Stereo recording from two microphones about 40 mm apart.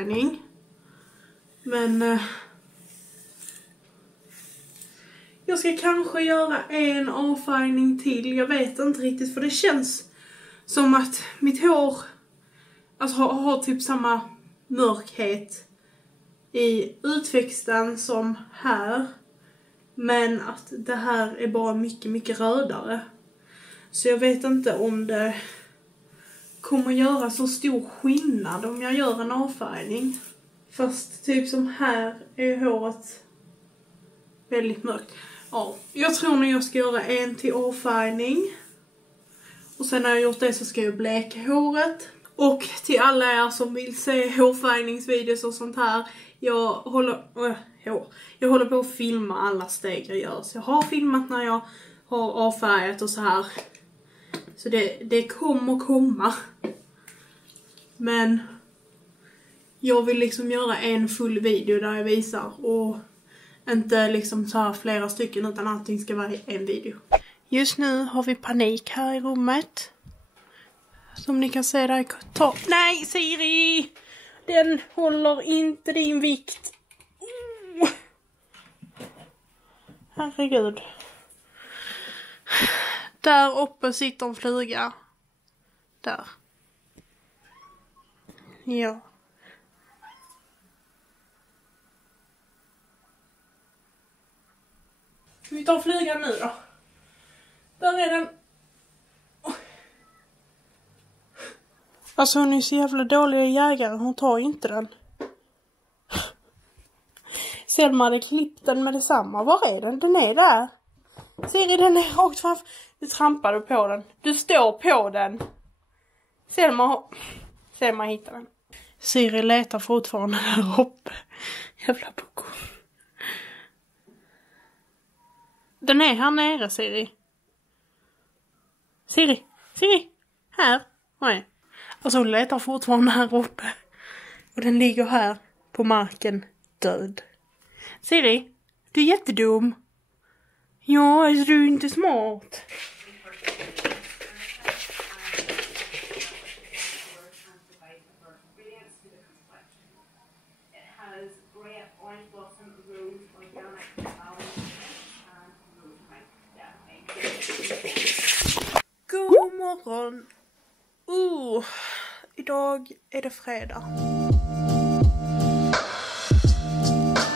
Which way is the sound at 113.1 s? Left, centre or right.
Left.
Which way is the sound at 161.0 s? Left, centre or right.
Left.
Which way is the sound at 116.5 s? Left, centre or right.
Left.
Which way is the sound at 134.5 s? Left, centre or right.
Centre.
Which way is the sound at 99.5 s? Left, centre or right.
Centre.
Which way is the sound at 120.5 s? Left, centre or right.
Centre.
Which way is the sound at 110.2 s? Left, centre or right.
Left.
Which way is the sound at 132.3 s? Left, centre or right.
Left.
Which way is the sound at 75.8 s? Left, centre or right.
Left.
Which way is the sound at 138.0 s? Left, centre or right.
Left.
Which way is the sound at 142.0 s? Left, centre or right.
Centre.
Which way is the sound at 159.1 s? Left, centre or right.
Left.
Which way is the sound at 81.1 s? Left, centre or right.
Left.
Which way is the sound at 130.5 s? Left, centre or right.
Left.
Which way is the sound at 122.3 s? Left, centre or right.
Left.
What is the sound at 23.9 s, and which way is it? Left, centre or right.
A woman's voice, centre.